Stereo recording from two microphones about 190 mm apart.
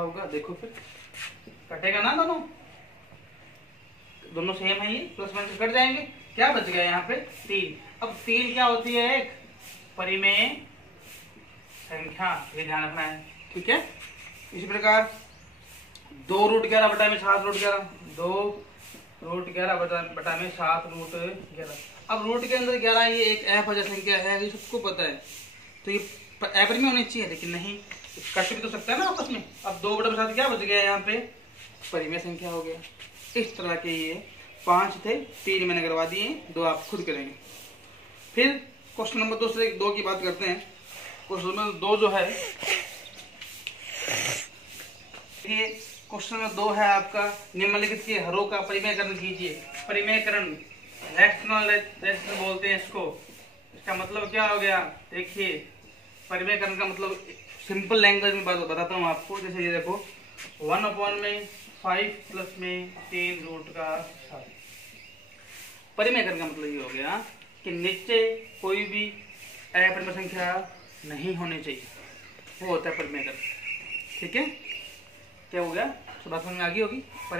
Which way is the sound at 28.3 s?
10° left (ahead or behind).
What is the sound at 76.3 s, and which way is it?
Speech, 10° left (ahead or behind).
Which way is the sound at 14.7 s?
15° left (ahead or behind).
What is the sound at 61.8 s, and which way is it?
Speech, 5° left (ahead or behind).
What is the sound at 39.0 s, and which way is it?
Speech, 15° left (ahead or behind).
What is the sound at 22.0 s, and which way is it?
A man's voice, 10° left (ahead or behind).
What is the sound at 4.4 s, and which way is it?
A man's voice, 10° left (ahead or behind).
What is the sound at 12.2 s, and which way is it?
A man's voice, 5° left (ahead or behind).